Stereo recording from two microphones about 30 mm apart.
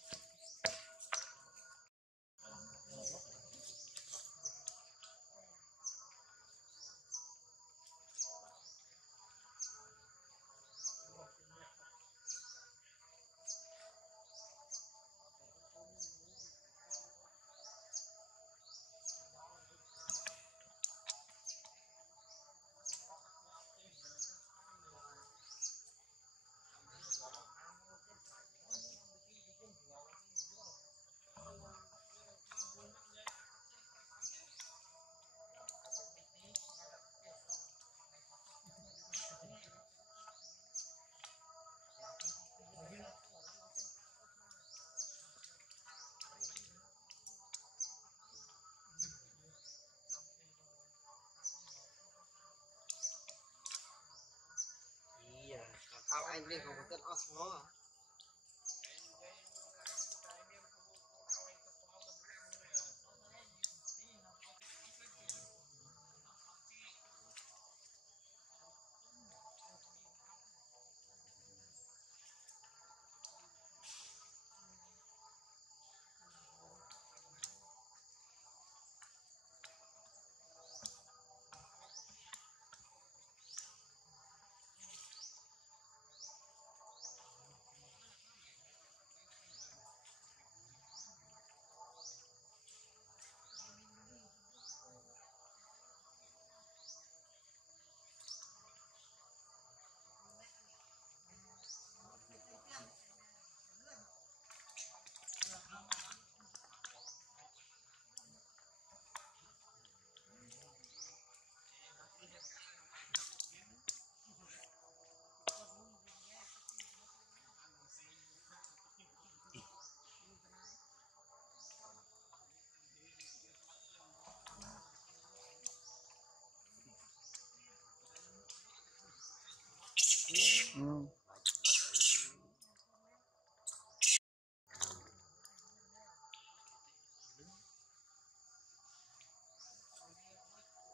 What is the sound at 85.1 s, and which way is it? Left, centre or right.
Music, centre.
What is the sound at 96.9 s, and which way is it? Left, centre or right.
Bird, centre.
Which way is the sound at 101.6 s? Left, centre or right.
Centre.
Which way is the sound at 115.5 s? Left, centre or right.
Centre.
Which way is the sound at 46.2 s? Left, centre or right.
Centre.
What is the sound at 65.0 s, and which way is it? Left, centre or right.
Music, centre.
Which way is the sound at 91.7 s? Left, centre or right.
Centre.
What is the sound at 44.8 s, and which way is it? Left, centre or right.
Chirp, centre.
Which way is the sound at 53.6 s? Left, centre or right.
Centre.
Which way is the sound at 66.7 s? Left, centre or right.
Right.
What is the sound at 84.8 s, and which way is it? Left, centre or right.
Bird, centre.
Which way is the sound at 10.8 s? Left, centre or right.
Centre.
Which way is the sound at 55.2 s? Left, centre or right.
Centre.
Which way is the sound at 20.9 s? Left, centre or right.
Centre.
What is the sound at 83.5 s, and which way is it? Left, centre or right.
Cricket, centre.